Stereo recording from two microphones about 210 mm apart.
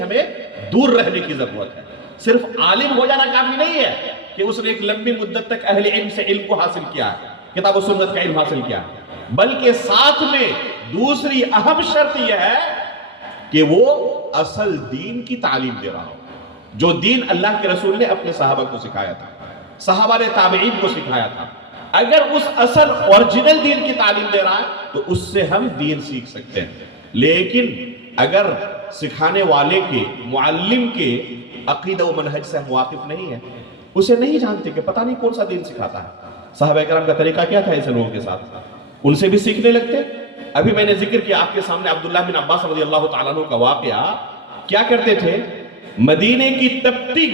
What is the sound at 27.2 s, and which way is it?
A man's voice, 60° right (ahead or behind).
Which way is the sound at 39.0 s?
60° right (ahead or behind).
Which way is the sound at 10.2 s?
55° right (ahead or behind).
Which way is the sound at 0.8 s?
60° right (ahead or behind).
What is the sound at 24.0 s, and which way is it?
A man's voice, 60° right (ahead or behind).